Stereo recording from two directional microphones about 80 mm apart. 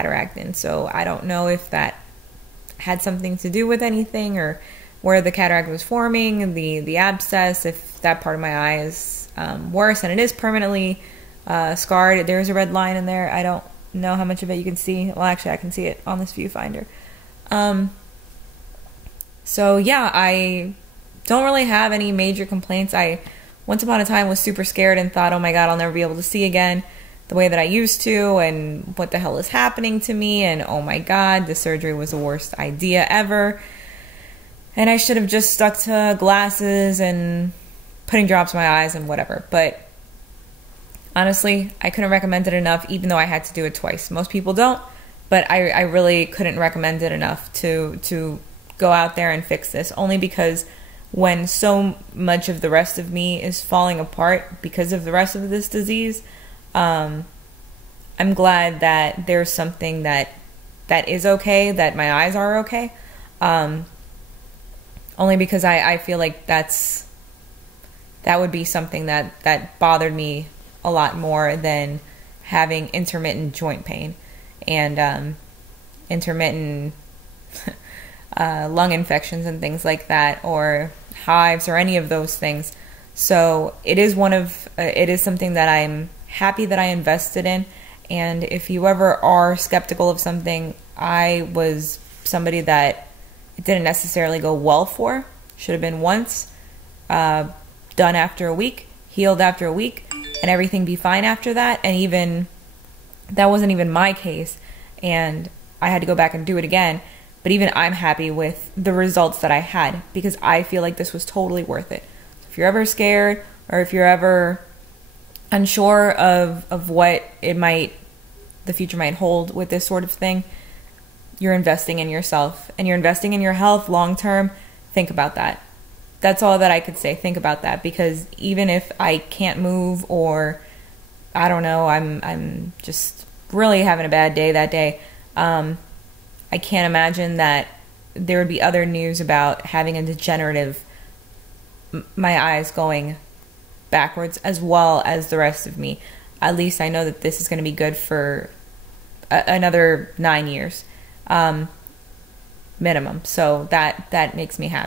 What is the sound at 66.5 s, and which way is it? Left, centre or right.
Speech, centre.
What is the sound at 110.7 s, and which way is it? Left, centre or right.
Speech, centre.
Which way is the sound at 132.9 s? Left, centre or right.
Right.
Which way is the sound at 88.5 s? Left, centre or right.
Right.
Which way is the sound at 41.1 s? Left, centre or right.
Right.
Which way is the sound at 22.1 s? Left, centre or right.
Right.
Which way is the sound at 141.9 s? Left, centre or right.
Right.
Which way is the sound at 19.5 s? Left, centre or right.
Right.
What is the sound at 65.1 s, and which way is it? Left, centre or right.
Speech, right.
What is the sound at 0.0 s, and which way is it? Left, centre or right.
A woman's voice, right.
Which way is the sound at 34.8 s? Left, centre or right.
Right.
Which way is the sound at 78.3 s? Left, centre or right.
Right.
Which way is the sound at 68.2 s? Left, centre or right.
Right.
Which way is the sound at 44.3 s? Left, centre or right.
Right.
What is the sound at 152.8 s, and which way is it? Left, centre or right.
Speech, right.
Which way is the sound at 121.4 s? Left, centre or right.
Right.